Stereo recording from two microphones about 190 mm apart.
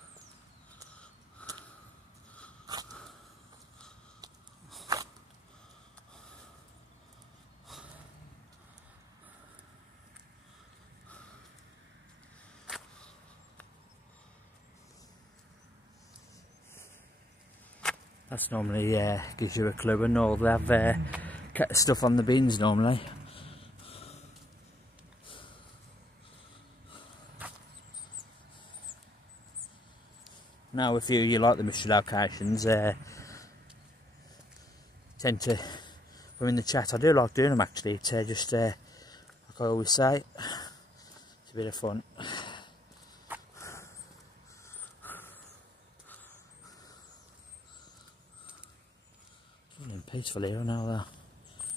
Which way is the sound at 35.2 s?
20° left (ahead or behind).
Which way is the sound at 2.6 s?
20° right (ahead or behind).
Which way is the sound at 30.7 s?
25° left (ahead or behind).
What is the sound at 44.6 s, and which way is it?
Snort, 10° left (ahead or behind).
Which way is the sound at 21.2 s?
10° left (ahead or behind).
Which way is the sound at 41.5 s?
20° left (ahead or behind).